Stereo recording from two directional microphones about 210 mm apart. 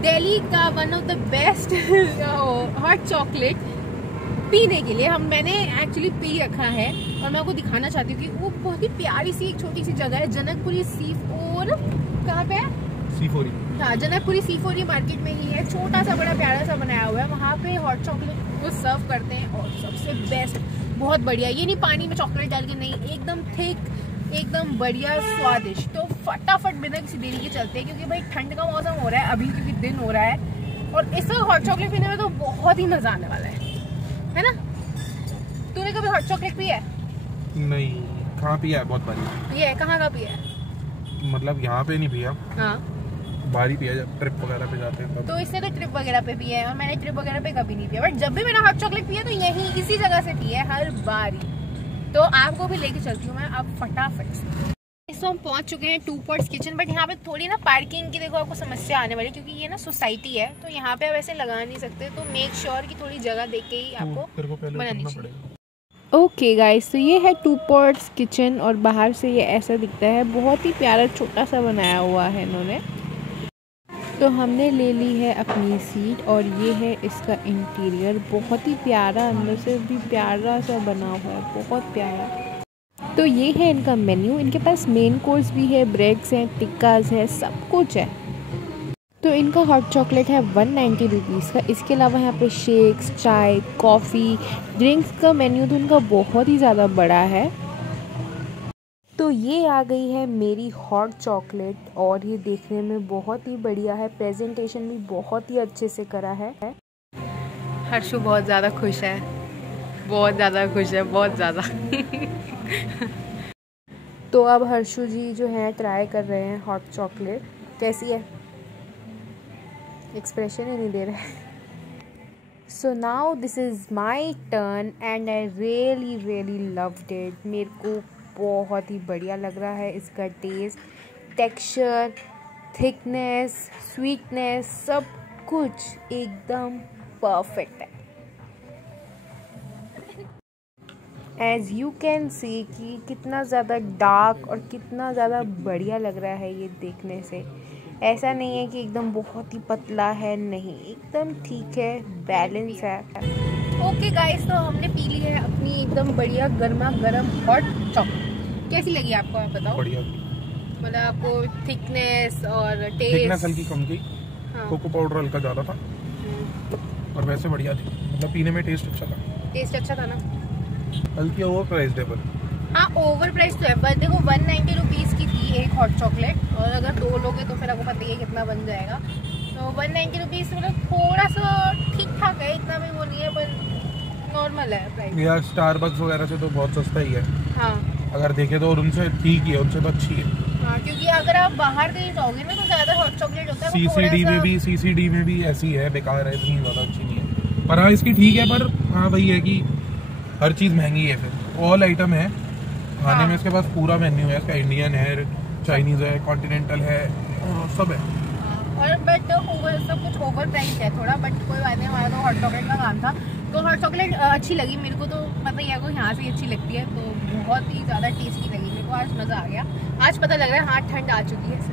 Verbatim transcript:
दिल्ली का one of the best hot chocolate पीने के लिए हम मैंने एक्चुअली पी रखा है और मैं आपको दिखाना चाहती हूँ कि वो बहुत ही प्यारी सी एक छोटी सी जगह है, जनकपुरी सीफोर। कहाँ पे है? सीफोरी। हाँ, जनकपुरी सीफोरी मार्केट में ही है। छोटा सा बड़ा प्यारा सा बनाया हुआ है। वहाँ पे हॉट चॉकलेट वो सर्व करते हैं और सबसे बेस्ट, बहुत बढ़िया। ये नहीं पानी में चॉकलेट डाल के, नहीं, एकदम थिक, एकदम बढ़िया स्वादिष्ट। तो फटाफट बिना किसी देरी के चलते हैं क्योंकि भाई ठंड का मौसम हो रहा है अभी, क्योंकि दिन हो रहा है और इस वक्त हॉट चॉकलेट पीने में तो बहुत ही मजा आने वाला है, है ना? तूने कभी हॉट चॉकलेट पिया है? नहीं। कहाँ पिया है? बहुत बारी। ये कहाँ का पिया है? मतलब यहाँ पे नहीं पिया। हाँ, बारी पिया जब ट्रिप वगैरह पे जाते हैं तब। तो इसने तो ट्रिप वगैरह पे पिया है और मैंने ट्रिप वगैरह पे कभी नहीं पिया, बट जब भी मैंने हॉट चॉकलेट पिया तो यही इसी जगह से पिया है हर बारी। तो आपको भी लेके चलती हूँ मैं अब फटाफट से। तो हम पहुंच चुके हैं टू पॉट्स किचन, बट यहाँ पे थोड़ी ना पार्किंग की देखो आपको समस्या आने वाली, क्योंकि ये ना सोसाइटी है तो यहाँ पे आप ऐसे लगा नहीं सकते, तो मेक श्योर कि थोड़ी जगह देख के ही आपको बनानी चाहिए। ओके गाइस, तो ये है टू पॉट्स किचन और बाहर से ये ऐसा दिखता है। बहुत ही प्यारा छोटा सा बनाया हुआ है इन्होंने। तो हमने ले ली है अपनी सीट और ये है इसका इंटीरियर। बहुत ही प्यारा, अंदर से भी प्यारा सा बना हुआ है, बहुत प्यारा। तो ये है इनका मेन्यू। इनके पास मेन कोर्स भी है, ब्रेड्स हैं, टिक्काज है, सब कुछ है। तो इनका हॉट चॉकलेट है वन नाइन्टी रुपीज़ का। इसके अलावा यहाँ पे शेक्स, चाय, कॉफ़ी, ड्रिंक्स का मेन्यू तो इनका बहुत ही ज़्यादा बड़ा है। तो ये आ गई है मेरी हॉट चॉकलेट और ये देखने में बहुत ही बढ़िया है, प्रेजेंटेशन भी बहुत ही अच्छे से करा है। हर्षु बहुत ज़्यादा खुश है, बहुत ज़्यादा खुश है, बहुत ज़्यादा। तो अब हर्षु जी जो है ट्राई कर रहे हैं हॉट चॉकलेट। कैसी है? एक्सप्रेशन ही नहीं दे रहे। So now this is my turn and I really really loved it. मेरे को बहुत ही बढ़िया लग रहा है इसका टेस्ट, टेक्सचर, थिकनेस, स्वीटनेस, सब कुछ एकदम परफेक्ट है। एज यू कैन सी कि कितना ज़्यादा डार्क और कितना ज़्यादा बढ़िया लग रहा है ये देखने से। ऐसा नहीं है कि एकदम बहुत ही पतला है, नहीं, एकदम ठीक है, बैलेंस है। ओके गाइस, तो हमने पी ली है अपनी एकदम बढ़िया गर्मा गर्म हॉट चॉकलेट। कैसी लगी आपको, आप बताओ? बढ़िया। मतलब आपको थिकनेस और टेस्ट? थिकनेस हल्की कम थी, हाँ। कोको पाउडर हल्का ज़्यादा था और वैसे बढ़िया थी, मतलब पीने में टेस्ट अच्छा था। टेस्ट अच्छा था ना? हल्की ओवर प्राइसडेबल। हाँ, ओवर प्राइस तो है, बट देखो वन नाइन्टी रुपीज़ की थी एक हॉट चॉकलेट और अगर दो लोगे तो फिर आपको पता ही है कितना बन जाएगा। तो वन नाइन्टी रुपीज़ मतलब थोड़ा सा ठीक ठाक है, इतना भी वो नहीं है, पर नॉर्मल है प्राइस। यार स्टारबक्स वगैरह से तो बहुत सस्ता ही है। हाँ, अगर देखे तो, और उनसे ठीक ही है, उनसे तो अच्छी है। हाँ, क्योंकि अगर आप बाहर कहीं जाओगे ना तो ज़्यादा हॉट चॉकलेट होता है। सीसीडी में भी सीसीडी में भी ऐसी है, बेकार है, इतनी ज़्यादा अच्छी नहीं है। पर हाँ इसकी ठीक है, पर हाँ वही है कि हर चीज़ महंगी है। फिर ऑल आइटम है खाने हाँ। में इसके पास पूरा मेन्यू है इसका, इंडियन है, चाइनीज़ है, कॉन्टिनेंटल है, सब है। और बट ओवर सब कुछ ओवर प्राइस है थोड़ा, बट कोई बात नहीं, हमारा तो हॉट चॉकलेट का काम था। तो हॉट चॉकलेट अच्छी लगी मेरे को, तो मतलब ये को यहाँ से अच्छी लगती है, तो बहुत ही ज़्यादा टेस्टी लगी मेरे को। आज मज़ा आ गया, आज पता लग रहा है हाँ ठंड आ चुकी है।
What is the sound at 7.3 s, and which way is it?
A woman's voice, 25° right (ahead or behind).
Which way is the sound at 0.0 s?
20° right (ahead or behind).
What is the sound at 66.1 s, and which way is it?
Speech, 35° left (ahead or behind).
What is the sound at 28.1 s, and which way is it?
Speech, 10° right (ahead or behind).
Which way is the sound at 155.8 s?
20° right (ahead or behind).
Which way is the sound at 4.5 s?
20° right (ahead or behind).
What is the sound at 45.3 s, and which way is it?
Speech, 5° right (ahead or behind).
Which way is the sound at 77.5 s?
35° left (ahead or behind).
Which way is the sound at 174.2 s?
5° right (ahead or behind).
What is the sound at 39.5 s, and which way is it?
Speech, 55° right (ahead or behind).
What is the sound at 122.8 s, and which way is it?
A woman's voice, 20° left (ahead or behind).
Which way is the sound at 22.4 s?
20° right (ahead or behind).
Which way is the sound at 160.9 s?
55° right (ahead or behind).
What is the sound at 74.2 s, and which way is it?
A woman's voice, 35° left (ahead or behind).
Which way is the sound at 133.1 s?
10° left (ahead or behind).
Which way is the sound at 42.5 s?
55° right (ahead or behind).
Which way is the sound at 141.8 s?
10° right (ahead or behind).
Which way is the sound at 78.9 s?
35° left (ahead or behind).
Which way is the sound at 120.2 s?
15° left (ahead or behind).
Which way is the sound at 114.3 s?
20° left (ahead or behind).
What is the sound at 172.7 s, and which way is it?
Speech, 55° right (ahead or behind).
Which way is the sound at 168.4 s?
Centre (ahead or behind).